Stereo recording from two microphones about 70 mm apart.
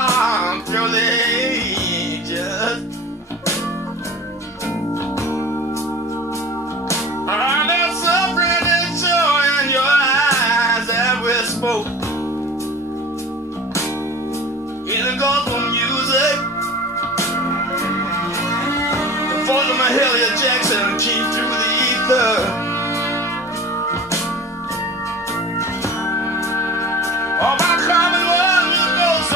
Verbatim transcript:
I'm purely just. Oh, there's suffering and joy in your eyes that we spoke. In the gospel music, the voice of Mahalia Jackson came through the ether. Oh, my common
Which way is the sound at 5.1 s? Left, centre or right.
Left.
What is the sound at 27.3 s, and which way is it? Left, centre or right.
Music, left.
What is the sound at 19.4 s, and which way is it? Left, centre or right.
Music, left.